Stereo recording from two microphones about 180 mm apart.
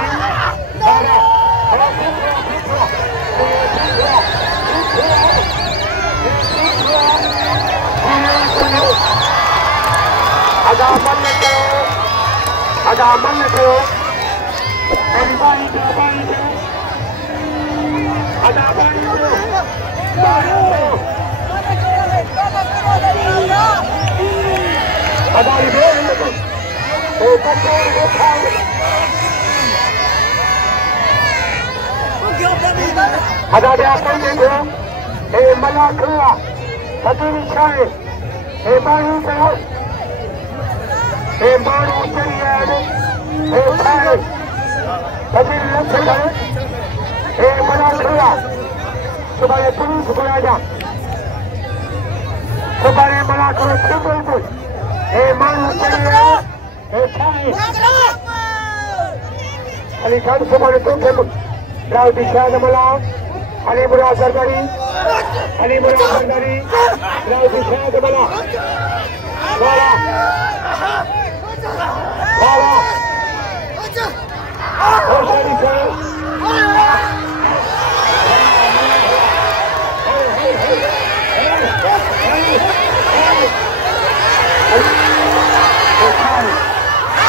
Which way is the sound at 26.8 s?
55° right (ahead or behind).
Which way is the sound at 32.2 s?
45° right (ahead or behind).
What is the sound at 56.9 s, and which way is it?
Speech, 30° right (ahead or behind).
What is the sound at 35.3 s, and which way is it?
A man's voice, 20° right (ahead or behind).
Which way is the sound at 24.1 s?
55° right (ahead or behind).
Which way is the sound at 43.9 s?
15° right (ahead or behind).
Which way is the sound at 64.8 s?
10° left (ahead or behind).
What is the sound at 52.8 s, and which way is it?
Speech, 15° right (ahead or behind).